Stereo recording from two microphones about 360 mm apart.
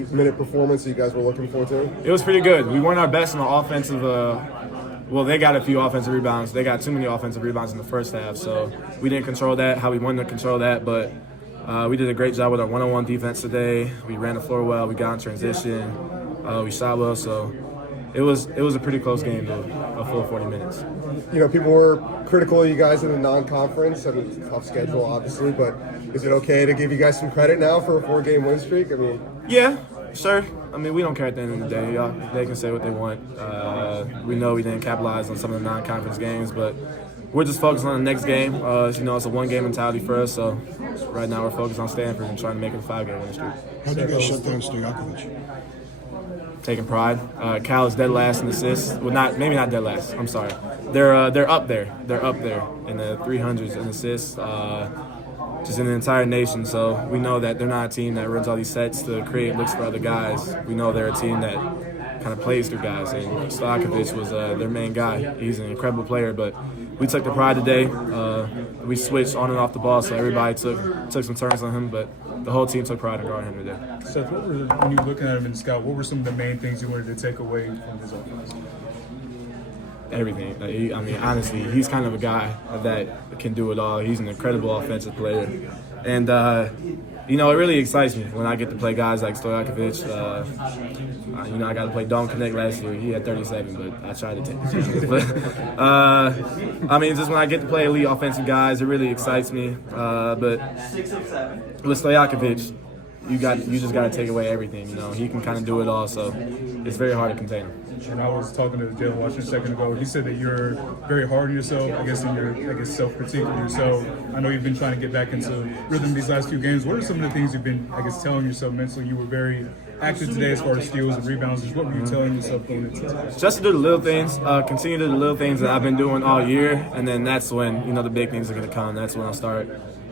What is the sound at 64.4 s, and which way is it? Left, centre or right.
Speech, centre.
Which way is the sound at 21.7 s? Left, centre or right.
Left.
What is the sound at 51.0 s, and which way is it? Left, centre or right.
Speech, centre.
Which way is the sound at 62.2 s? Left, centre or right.
Centre.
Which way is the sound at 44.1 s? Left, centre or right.
Centre.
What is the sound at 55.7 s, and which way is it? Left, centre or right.
Speech, centre.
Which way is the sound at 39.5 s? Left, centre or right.
Centre.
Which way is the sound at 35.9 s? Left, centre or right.
Centre.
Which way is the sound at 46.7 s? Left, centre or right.
Centre.